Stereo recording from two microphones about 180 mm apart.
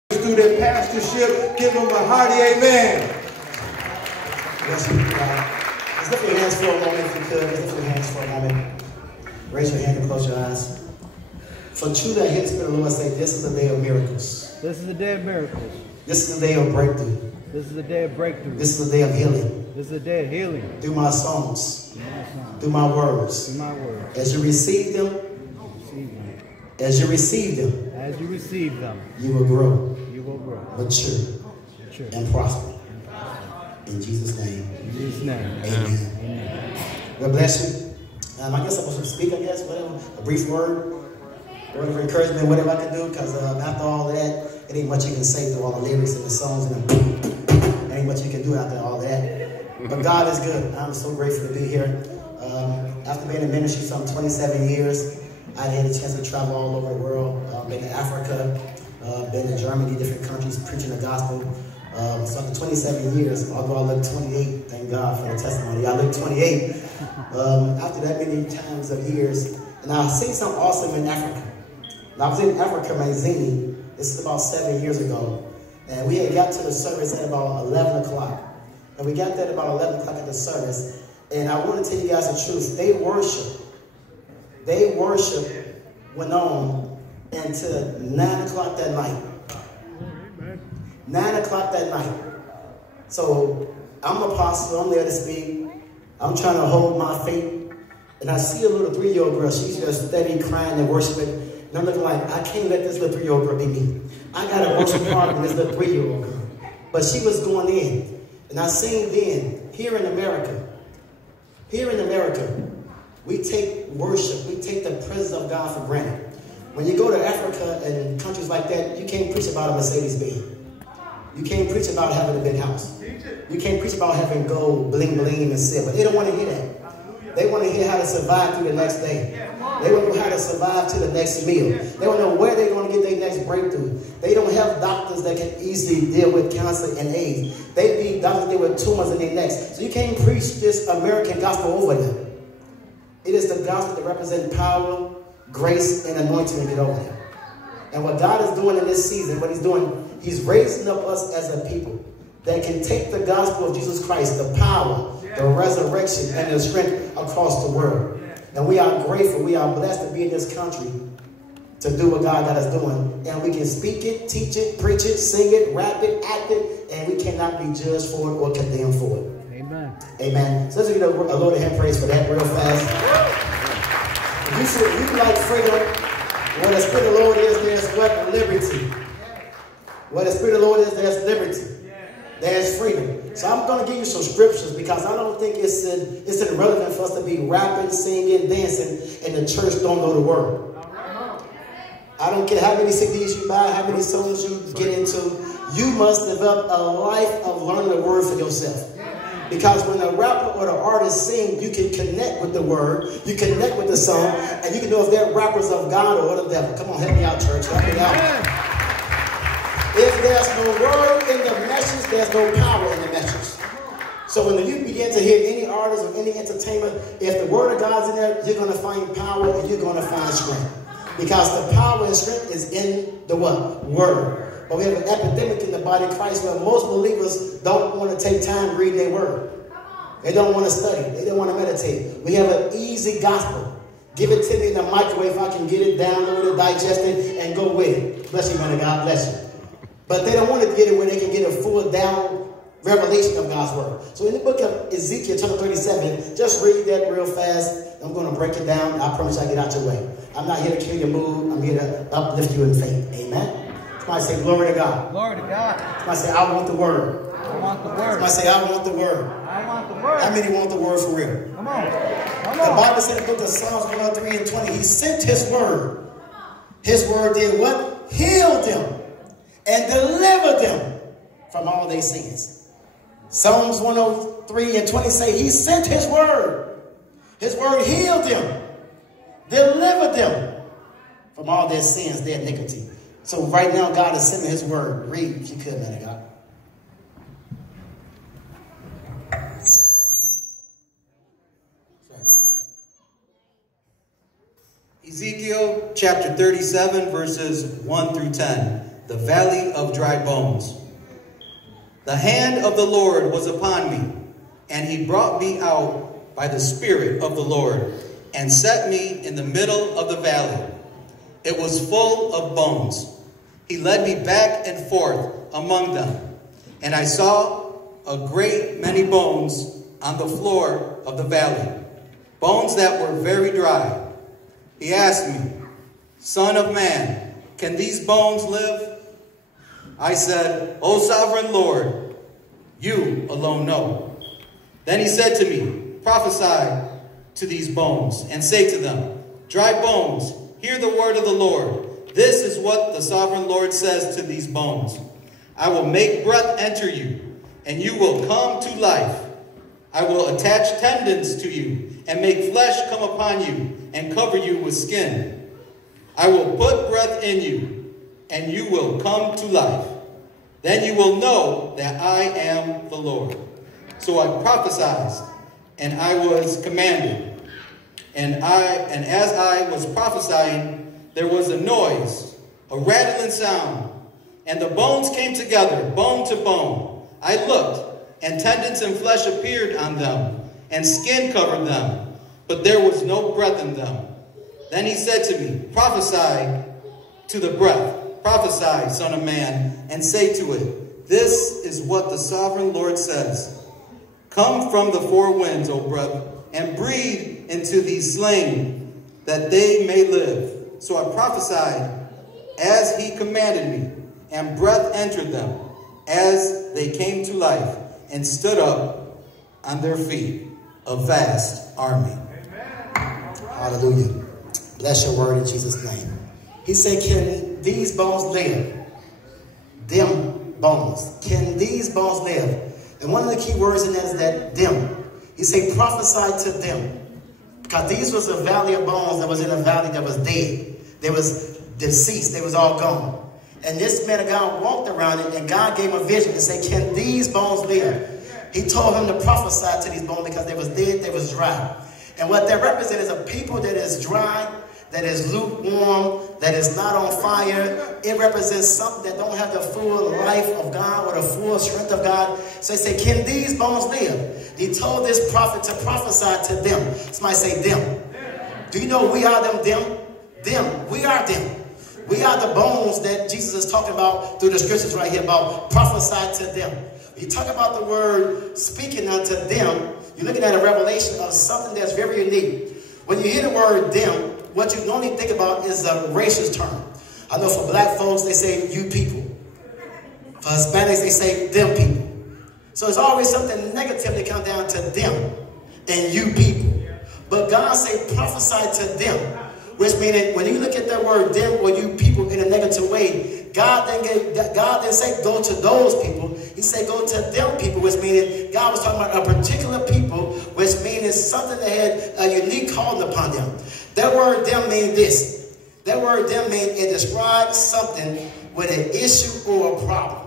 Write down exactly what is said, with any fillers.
through their pastorship. Give them a hearty amen. Bless you, God. Let's lift your hands for a moment if you could. Let's lift your hands for a moment. Raise your hand and close your eyes. For true that hits the Lord, say, this is a day of miracles. This is a day of miracles. This is a day of breakthrough. This is a day of breakthrough. This is a day of healing. This is a day of healing. Through my songs. Through my, songs. Through my words. Through my words. As you receive them. Receive them. As you receive them. As you receive them. You will grow. You will grow. Mature. Mature. And prosper. In Jesus' name. In Jesus' name. Amen. Amen. God bless you. Um, I guess I'm supposed to speak, I guess, whatever. A brief word. Word of encouragement, whatever I can do. Because um, after all of that, it ain't much you can say through all the lyrics and the songs and the ain't much you can do after all that. But God is good. I'm so grateful to be here. Um, after being in ministry some twenty-seven years, I had a chance to travel all over the world. Uh, been to Africa, uh, been to Germany, different countries, preaching the gospel. Um, so after twenty-seven years, although I look twenty-eight, thank God for the testimony, I look twenty-eight. Um, after that many times of years, and I've seen something awesome in Africa. And I was in Africa, Mazini. This is about seven years ago. And we had got to the service at about eleven o'clock. And we got there at about eleven o'clock at the service. And I want to tell you guys the truth. They worship. They worship went on until nine o'clock that night. nine o'clock that night. So I'm an apostle. I'm there to speak. I'm trying to hold my faith. And I see a little three-year-old girl. She's just steady crying and worshiping. And I'm looking like, I can't let this little three-year-old girl be me. I got to worship harder than this little three-year-old girl. But she was going in. And I seen then, here in America, here in America, we take worship, we take the presence of God for granted. When you go to Africa and countries like that, you can't preach about a Mercedes-Benz. You can't preach about having a big house. You can't preach about having gold, bling, bling, and silver. They don't want to hear that. They want to hear how to survive through the next day. They want to know how to survive to the next meal. They want to know where they're going to get their next breakthrough. They don't have doctors that can easily deal with cancer and AIDS. They need doctors that deal with tumors in their necks. So you can't preach this American gospel over them. It is the gospel that represents power, grace, and anointing to get over them. And what God is doing in this season, what he's doing, he's raising up us as a people that can take the gospel of Jesus Christ, the power, the resurrection, and the strength across the world. And we are grateful. We are blessed to be in this country to do what God got us doing. And we can speak it, teach it, preach it, sing it, rap it, act it, and we cannot be judged for it or condemned for it. Amen. Amen. So let's give a Lord a hand praise for that real fast. If you, should, you like freedom, where the Spirit of the Lord is, there's what? Liberty. Where the Spirit of the Lord is, there's liberty. There's freedom. So I'm going to give you some scriptures because I don't think it's, uh, it's irrelevant for us to be rapping, singing, dancing, and the church don't know the word. I don't care how many C Ds you buy, how many songs you get into. You must develop a life of learning the word for yourself. Because when the rapper or the artist sing, you can connect with the word, you connect with the song, and you can know if they're rappers of God or the devil. Come on, help me out, church. Help me out. If there's no word in the message, there's no power in the message. So when you begin to hear any artist or any entertainment, if the word of God's in there, you're going to find power and you're going to find strength. Because the power and strength is in the what? Word. But we have an epidemic in the body of Christ where most believers don't want to take time to read their word. They don't want to study. They don't want to meditate. We have an easy gospel. Give it to me in the microwave if I can get it, download it, digest it, and go with it. Bless you, man of God. Bless you. But they don't want to get it where they can get a full down revelation of God's word. So in the book of Ezekiel chapter thirty-seven, just read that real fast. I'm going to break it down. I promise I'll get out your way. I'm not here to kill your mood. I'm here to uplift you in faith. Amen. Somebody say glory to God. Glory to God. Somebody say I want the word. I want the word. Somebody say I want the word. I want the word. How many want the word for real? Come on. Come on. The Bible said in the book of Psalms one oh three and twenty, he sent his word. His word did what? Healed them. And deliver them from all their sins. Psalms one oh three and twenty say he sent his word. His word healed them, delivered them from all their sins, their iniquity. So right now, God is sending his word. Read if you could, man of God. Ezekiel chapter thirty-seven, verses one through ten. The valley of dry bones. The hand of the Lord was upon me, and he brought me out by the Spirit of the Lord, and set me in the middle of the valley. It was full of bones. He led me back and forth among them, and I saw a great many bones on the floor of the valley, bones that were very dry. He asked me, Son of man, can these bones live? I said, O sovereign Lord, you alone know. Then he said to me, prophesy to these bones and say to them, dry bones, hear the word of the Lord. This is what the sovereign Lord says to these bones. I will make breath enter you, and you will come to life. I will attach tendons to you, and make flesh come upon you, and cover you with skin. I will put breath in you, and you will come to life. Then you will know that I am the Lord. So I prophesied, and I was commanded. And I, and as I was prophesying, there was a noise, a rattling sound, and the bones came together, bone to bone. I looked, and tendons and flesh appeared on them, and skin covered them, but there was no breath in them. Then he said to me, prophesy to the breath. Prophesy, son of man, and say to it, this is what the sovereign Lord says. Come from the four winds, O breath, and breathe into these slain, that they may live. So I prophesied as he commanded me, and breath entered them as they came to life and stood up on their feet, a vast army. Amen. Hallelujah. Bless your word in Jesus' name. He said, can these bones live? Them bones. Can these bones live? And one of the key words in that is that them. He said, prophesy to them. Because these was a valley of bones that was in a valley that was dead. They was deceased. They was all gone. And this man of God walked around it, and God gave him a vision to say, can these bones live? He told him to prophesy to these bones because they was dead, they was dry. And what that represents is a people that is dry, that is lukewarm, that is not on fire. It represents something that don't have the full life of God or the full strength of God. So he said, can these bones live? He told this prophet to prophesy to them. Somebody say them. Do you know we are them, them? Them. We are them. We are the bones that Jesus is talking about through the scriptures right here about prophesy to them. You talk about the word speaking unto them, you're looking at a revelation of something that's very unique. When you hear the word them, what you normally think about is a racist term. I know for black folks, they say you people. For Hispanics, they say them people. So it's always something negative that comes down to them and you people. But God say prophesy to them, which means when you look at that word them or you people in a negative way, God then gave, God then said go to those people. He said go to them people, which means God was talking about a particular people, which means something that had a unique calling upon them. That word them means this. That word them means it describes something with an issue or a problem.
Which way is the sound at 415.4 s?
25° left (ahead or behind).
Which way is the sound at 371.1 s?
15° left (ahead or behind).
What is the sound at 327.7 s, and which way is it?
A man's voice, 15° left (ahead or behind).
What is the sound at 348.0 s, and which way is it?
A man's voice, 15° left (ahead or behind).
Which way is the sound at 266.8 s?
50° left (ahead or behind).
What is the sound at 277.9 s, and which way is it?
A man's voice, 30° left (ahead or behind).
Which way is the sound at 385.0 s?
15° left (ahead or behind).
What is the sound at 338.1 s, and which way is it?
A man's voice, 15° left (ahead or behind).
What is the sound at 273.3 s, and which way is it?
A man's voice, 30° left (ahead or behind).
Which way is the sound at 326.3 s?
60° left (ahead or behind).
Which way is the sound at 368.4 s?
15° left (ahead or behind).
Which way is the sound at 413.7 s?
15° left (ahead or behind).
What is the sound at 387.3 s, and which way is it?
Speech, 15° left (ahead or behind).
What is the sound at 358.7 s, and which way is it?
A man's voice, 15° left (ahead or behind).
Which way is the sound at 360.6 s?
15° left (ahead or behind).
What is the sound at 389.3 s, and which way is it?
Speech, 15° left (ahead or behind).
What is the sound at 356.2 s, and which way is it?
A man's voice, 15° left (ahead or behind).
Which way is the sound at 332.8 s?
55° left (ahead or behind).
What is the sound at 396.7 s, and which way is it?
A man's voice, 15° left (ahead or behind).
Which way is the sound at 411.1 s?
15° left (ahead or behind).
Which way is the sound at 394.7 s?
15° left (ahead or behind).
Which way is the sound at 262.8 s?
55° left (ahead or behind).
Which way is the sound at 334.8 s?
15° left (ahead or behind).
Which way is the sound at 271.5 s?
55° left (ahead or behind).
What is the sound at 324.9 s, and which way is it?
A man's voice, 15° left (ahead or behind).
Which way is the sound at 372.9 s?
15° left (ahead or behind).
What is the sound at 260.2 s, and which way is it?
Speech, 50° left (ahead or behind).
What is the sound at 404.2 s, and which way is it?
A man's voice, 15° left (ahead or behind).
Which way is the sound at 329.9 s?
15° left (ahead or behind).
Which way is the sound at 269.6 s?
45° left (ahead or behind).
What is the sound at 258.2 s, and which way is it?
A man's voice, 40° left (ahead or behind).